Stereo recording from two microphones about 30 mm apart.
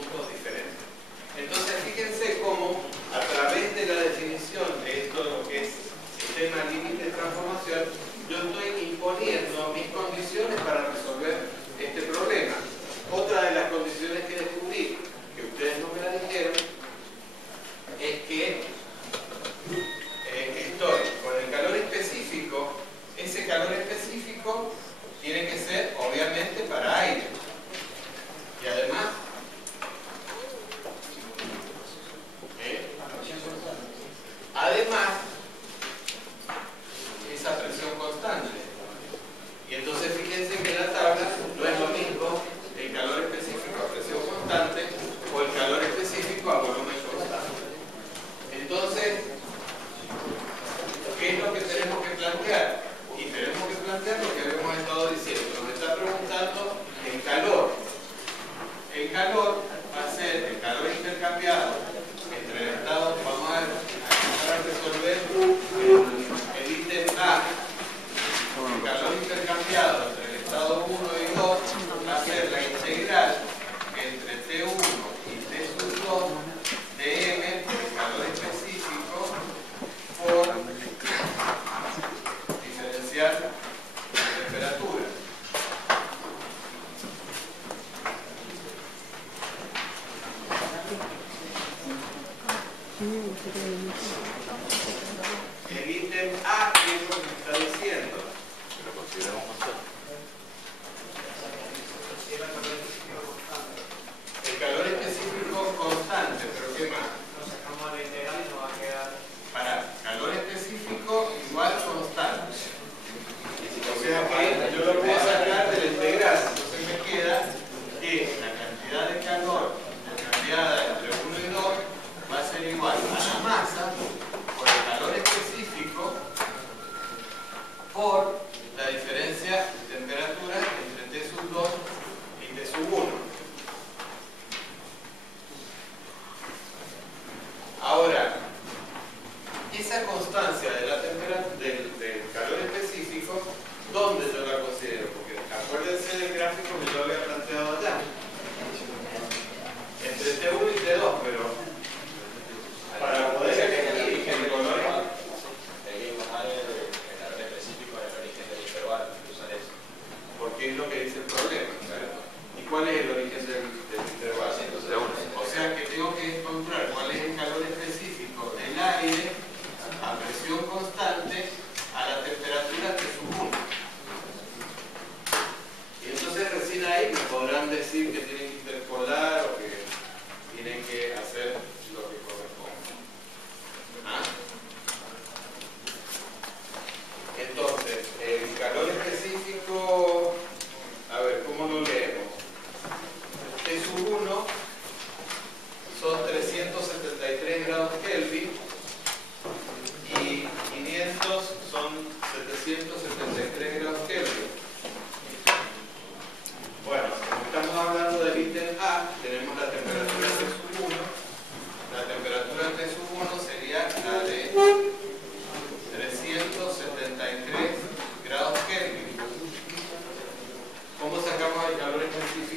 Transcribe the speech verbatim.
punto diferente. Entonces, fíjense cómo a través de la definición de esto, de lo que es sistema límite de transformación, yo estoy imponiendo mis condiciones para resolver este problema. Otra de las condiciones que descubrí, que ustedes no me la dijeron, es que eh, estoy con el calor específico. Ese calor específico tiene que ser, obviamente, para aire. Y además, ¿eh? además, esa presión constante. Y entonces fíjense que en la tabla no es lo mismo el calor específico a presión constante o el calor específico a volumen constante. Entonces, ¿qué es lo que tenemos que plantear? Y tenemos que plantear lo que habíamos estado diciendo. Nos está preguntando el calor. El calor va a ser el calor intercambiado entre el estado. Vamos a, a resolver el, el ítem A. El calor intercambiado entre el estado uno y dos va a ser la integral entre T uno y T sub dos de M por el calor específico por diferencial de temperatura. El ítem A, ¿qué es lo que me está diciendo? Que lo consideramos constante. El calor específico constante, pero ¿qué más? Lo sacamos a la integral y nos va a quedar. Para calor específico igual constante. O sea que yo lo puedo sacar de la integral. Entonces me queda que la cantidad de calor cambiada entre uno y dos va a ser igual a la masa por el calor específico por la diferencia de temperatura entre T sub dos y T sub uno. Ahora, esa constancia de la temperatura del, del calor específico, ¿dónde yo la considero? Porque acuérdense del gráfico que yo había planteado allá. Entre T uno y T dos, pero para poder elegir el color seguimos el calor específico en el origen del intervalo. Porque es lo que dice el problema, ¿verdad? ¿Y cuál es el origen del, del intervalo? O sea que tengo que encontrar cuál es el calor específico del aire a presión constante a la temperatura T sub uno. Y entonces recién ahí me podrán decir que tienen que interpolar o que tienen que hacer lo que corresponde. ¿Ah? Entonces, el calor específico, a ver, ¿cómo lo leemos? T sub uno son trescientos setenta y tres grados Kelvin y quinientos son setecientos setenta y tres grados Kelvin. Bueno, como estamos hablando del ítem A, tenemos la temperatura T sub uno. La temperatura T sub uno sería la de trescientos setenta y tres grados Kelvin. ¿Cómo sacamos el calor específico?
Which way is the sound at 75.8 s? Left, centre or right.
Left.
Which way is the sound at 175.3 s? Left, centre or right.
Centre.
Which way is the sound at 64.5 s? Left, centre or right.
Centre.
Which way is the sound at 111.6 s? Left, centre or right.
Centre.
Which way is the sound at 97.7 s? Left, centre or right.
Centre.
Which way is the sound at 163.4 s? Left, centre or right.
Left.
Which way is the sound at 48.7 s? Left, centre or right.
Centre.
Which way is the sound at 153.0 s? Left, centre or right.
Centre.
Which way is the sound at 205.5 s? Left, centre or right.
Left.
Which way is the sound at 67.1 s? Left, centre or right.
Centre.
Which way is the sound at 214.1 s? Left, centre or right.
Centre.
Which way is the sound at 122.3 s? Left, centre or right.
Centre.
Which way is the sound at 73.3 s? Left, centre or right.
Centre.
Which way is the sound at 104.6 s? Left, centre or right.
Centre.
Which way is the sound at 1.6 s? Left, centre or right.
Centre.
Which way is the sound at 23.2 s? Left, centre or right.
Centre.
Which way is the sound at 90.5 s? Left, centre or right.
Right.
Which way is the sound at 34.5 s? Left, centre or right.
Centre.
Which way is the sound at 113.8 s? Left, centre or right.
Centre.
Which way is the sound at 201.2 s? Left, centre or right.
Left.